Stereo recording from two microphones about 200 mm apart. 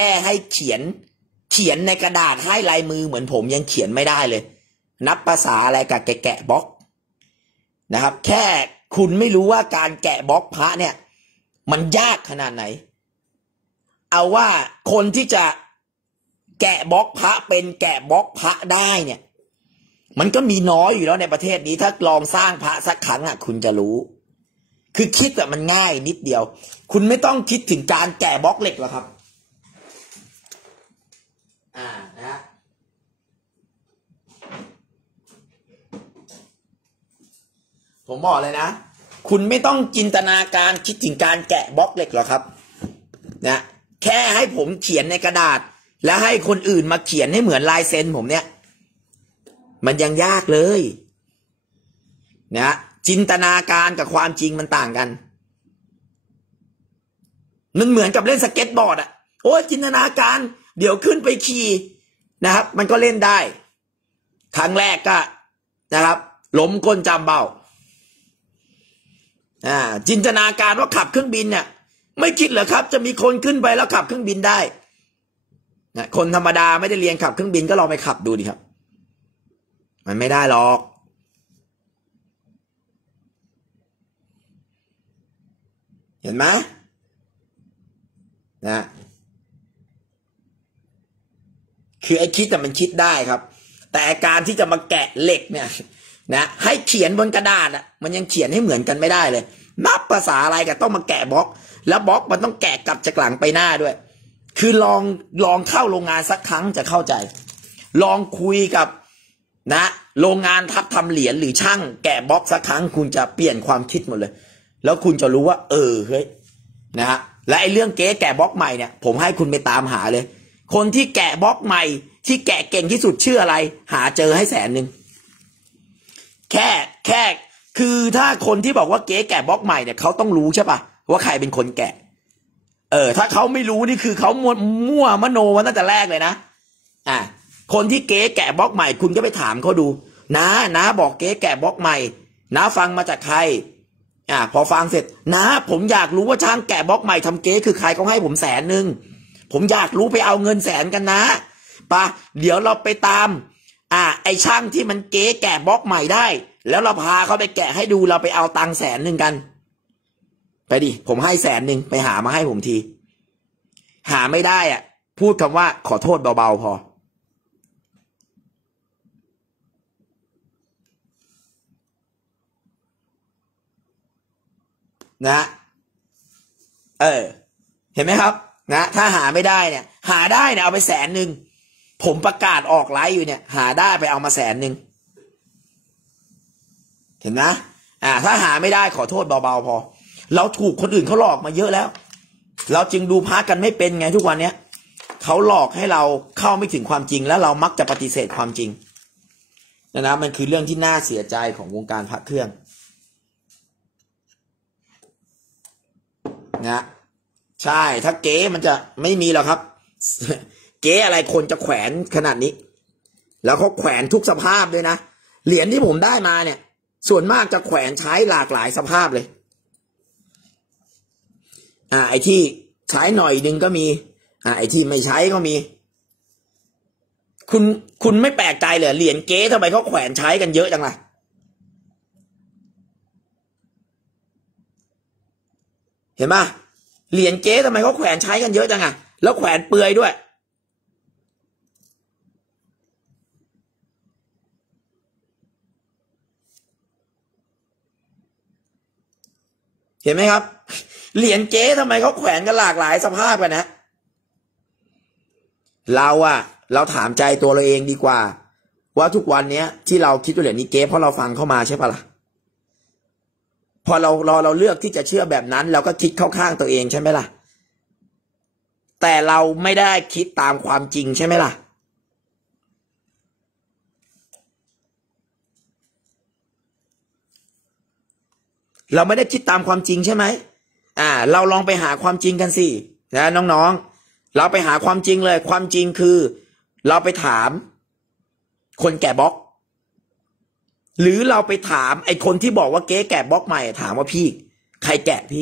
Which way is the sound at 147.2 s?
20° right (ahead or behind).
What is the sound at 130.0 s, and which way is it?
Speech, 10° right (ahead or behind).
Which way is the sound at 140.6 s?
Centre (ahead or behind).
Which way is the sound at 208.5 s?
20° right (ahead or behind).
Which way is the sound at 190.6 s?
Centre (ahead or behind).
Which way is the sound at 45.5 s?
10° right (ahead or behind).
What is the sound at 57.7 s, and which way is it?
A man's voice, 5° right (ahead or behind).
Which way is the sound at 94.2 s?
10° right (ahead or behind).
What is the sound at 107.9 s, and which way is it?
Speech, centre (ahead or behind).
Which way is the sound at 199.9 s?
25° right (ahead or behind).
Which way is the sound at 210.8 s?
10° left (ahead or behind).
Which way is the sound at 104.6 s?
15° right (ahead or behind).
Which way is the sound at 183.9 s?
15° right (ahead or behind).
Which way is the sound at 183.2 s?
25° right (ahead or behind).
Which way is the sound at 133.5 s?
Centre (ahead or behind).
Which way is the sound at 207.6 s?
10° right (ahead or behind).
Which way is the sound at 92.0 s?
25° right (ahead or behind).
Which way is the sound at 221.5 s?
20° left (ahead or behind).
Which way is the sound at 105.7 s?
15° right (ahead or behind).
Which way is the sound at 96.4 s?
5° right (ahead or behind).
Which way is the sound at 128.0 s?
5° right (ahead or behind).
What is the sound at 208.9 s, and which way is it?
Speech, centre (ahead or behind).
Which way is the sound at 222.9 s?
25° left (ahead or behind).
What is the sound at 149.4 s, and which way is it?
Speech, 10° right (ahead or behind).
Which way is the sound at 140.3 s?
20° right (ahead or behind).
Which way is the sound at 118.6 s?
5° right (ahead or behind).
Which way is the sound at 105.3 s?
15° right (ahead or behind).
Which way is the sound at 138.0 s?
5° right (ahead or behind).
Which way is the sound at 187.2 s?
20° right (ahead or behind).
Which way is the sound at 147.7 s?
Centre (ahead or behind).